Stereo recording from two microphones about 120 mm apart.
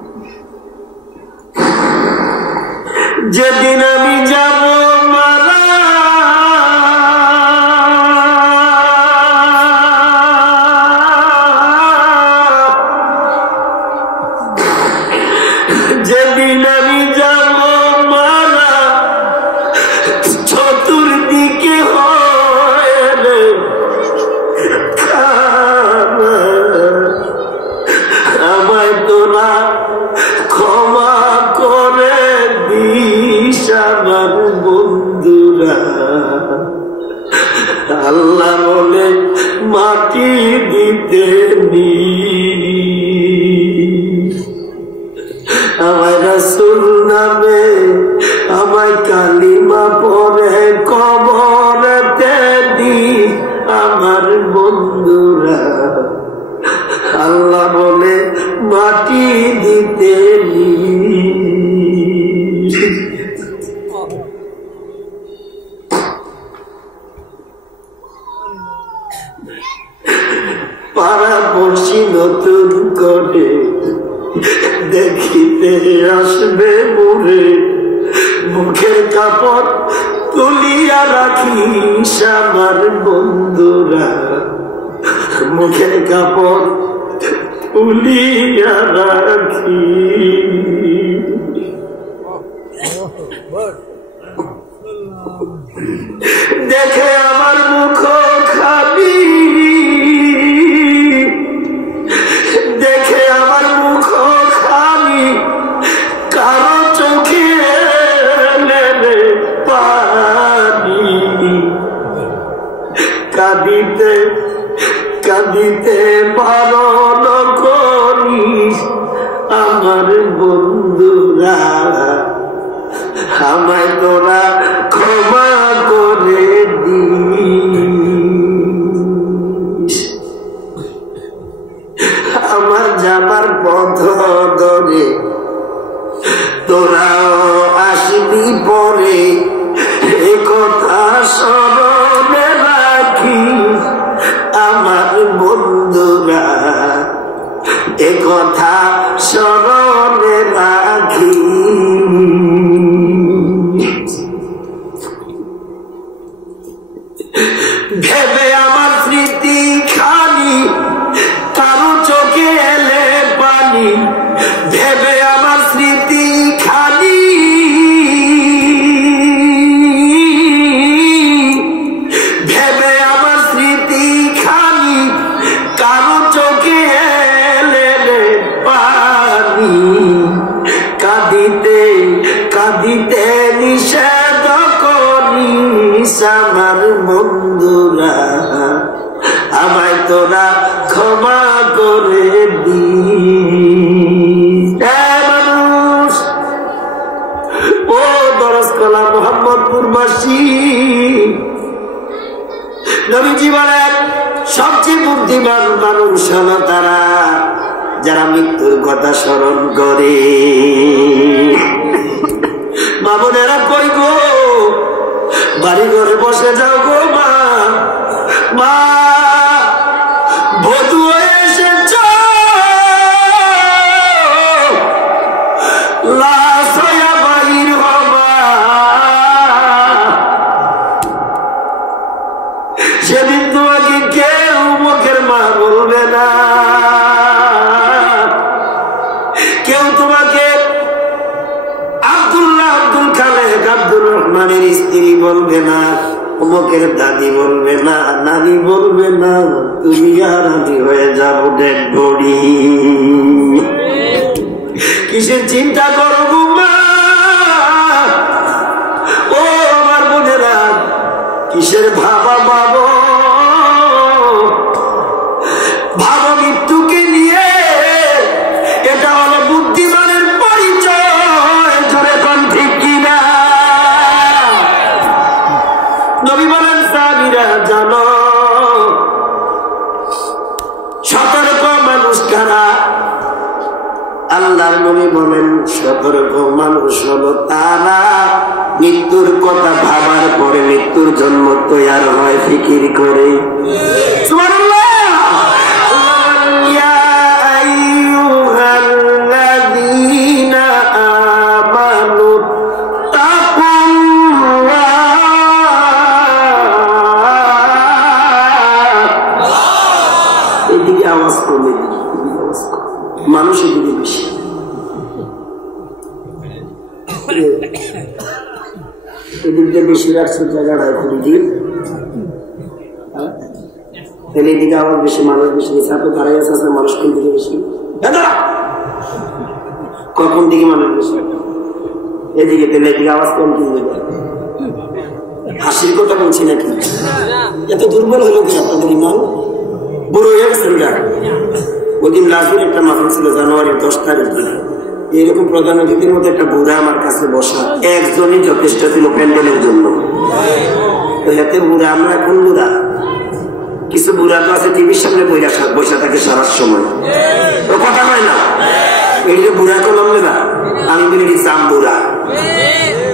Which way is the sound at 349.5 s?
40° right (ahead or behind).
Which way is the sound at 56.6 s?
40° right (ahead or behind).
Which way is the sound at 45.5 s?
35° right (ahead or behind).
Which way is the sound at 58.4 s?
40° right (ahead or behind).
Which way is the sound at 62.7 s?
40° right (ahead or behind).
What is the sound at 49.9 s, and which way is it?
Music, 35° right (ahead or behind).